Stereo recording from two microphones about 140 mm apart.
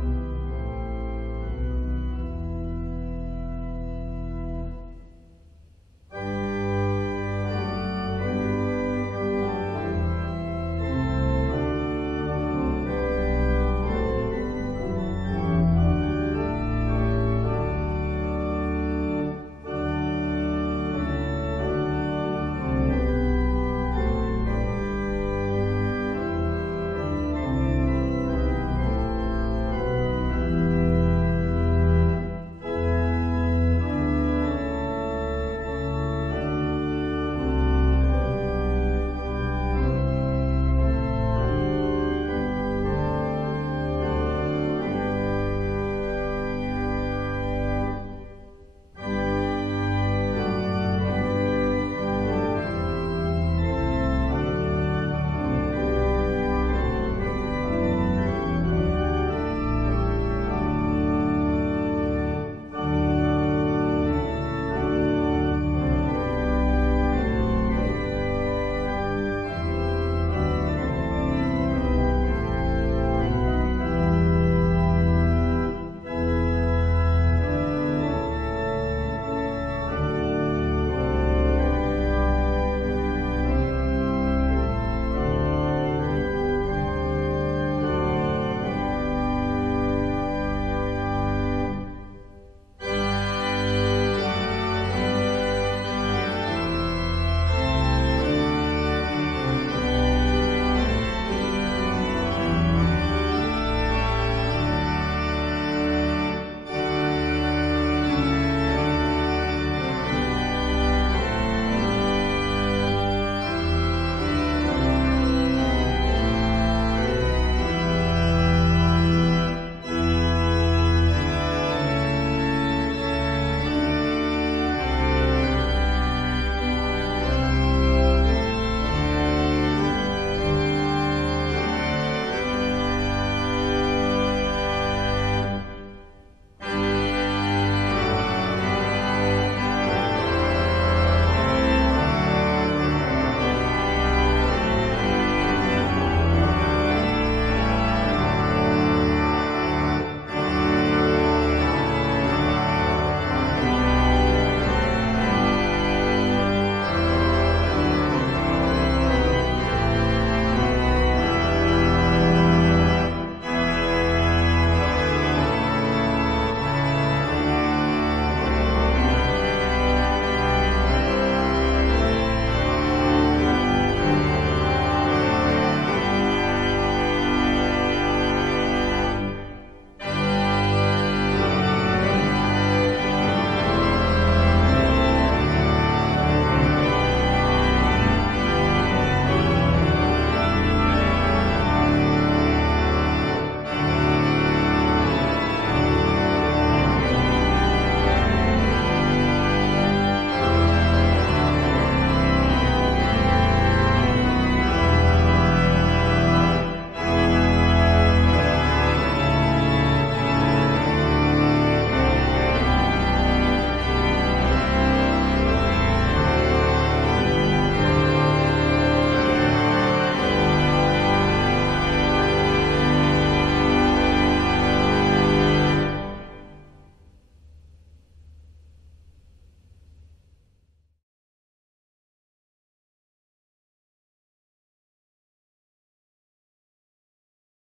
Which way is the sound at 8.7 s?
5° right (ahead or behind).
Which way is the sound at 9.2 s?
20° right (ahead or behind).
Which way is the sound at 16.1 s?
20° right (ahead or behind).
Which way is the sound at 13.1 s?
20° right (ahead or behind).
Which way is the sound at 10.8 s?
20° right (ahead or behind).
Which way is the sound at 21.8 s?
15° left (ahead or behind).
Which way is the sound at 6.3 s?
15° right (ahead or behind).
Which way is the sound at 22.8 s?
15° right (ahead or behind).